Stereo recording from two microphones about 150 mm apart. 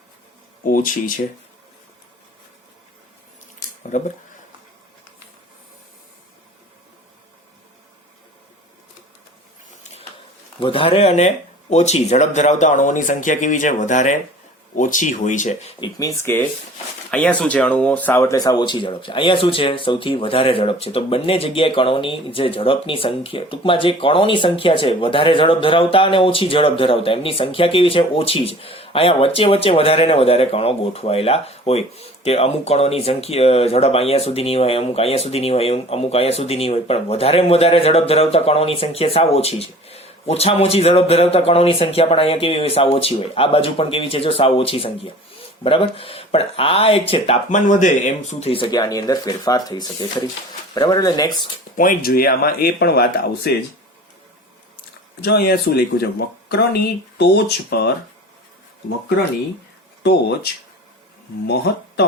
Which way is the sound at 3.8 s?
60° left (ahead or behind).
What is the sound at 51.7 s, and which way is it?
Speech, 65° left (ahead or behind).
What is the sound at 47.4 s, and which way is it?
Speech, 55° left (ahead or behind).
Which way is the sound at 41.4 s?
40° left (ahead or behind).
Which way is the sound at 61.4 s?
90° left.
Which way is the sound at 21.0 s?
40° left (ahead or behind).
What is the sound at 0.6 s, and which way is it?
Speech, 65° left (ahead or behind).